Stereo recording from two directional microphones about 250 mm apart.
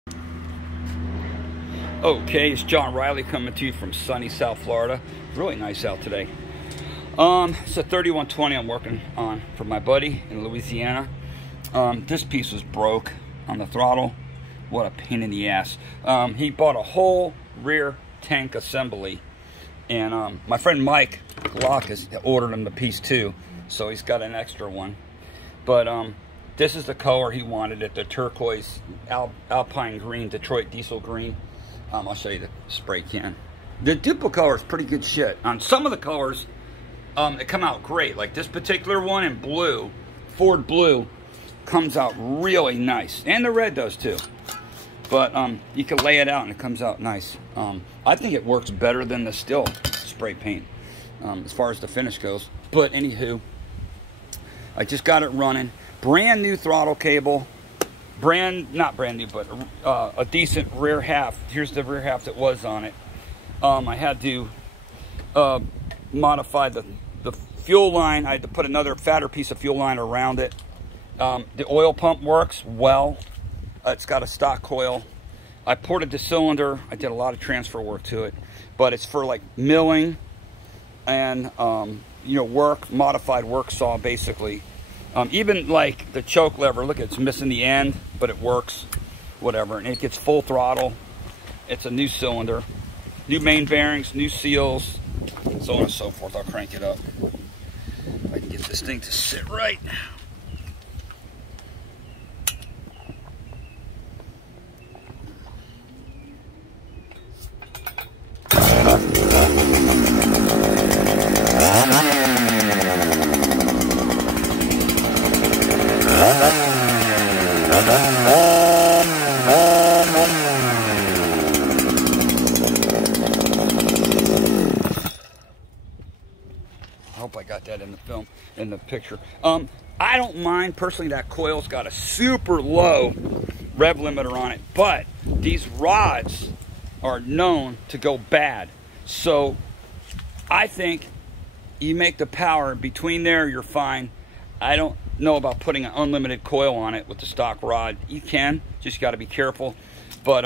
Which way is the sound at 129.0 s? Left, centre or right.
Centre.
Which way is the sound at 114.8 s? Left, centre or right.
Centre.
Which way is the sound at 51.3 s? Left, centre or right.
Centre.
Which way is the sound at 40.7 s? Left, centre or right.
Right.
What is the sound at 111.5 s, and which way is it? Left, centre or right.
Chainsaw, centre.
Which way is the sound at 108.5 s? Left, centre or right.
Centre.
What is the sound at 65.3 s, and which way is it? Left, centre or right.
A man's voice, centre.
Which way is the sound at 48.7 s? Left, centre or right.
Centre.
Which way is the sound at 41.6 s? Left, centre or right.
Centre.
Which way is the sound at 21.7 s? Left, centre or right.
Centre.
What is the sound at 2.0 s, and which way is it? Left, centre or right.
Speech, centre.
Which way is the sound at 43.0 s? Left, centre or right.
Centre.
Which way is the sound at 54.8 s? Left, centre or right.
Centre.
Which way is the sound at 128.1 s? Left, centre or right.
Centre.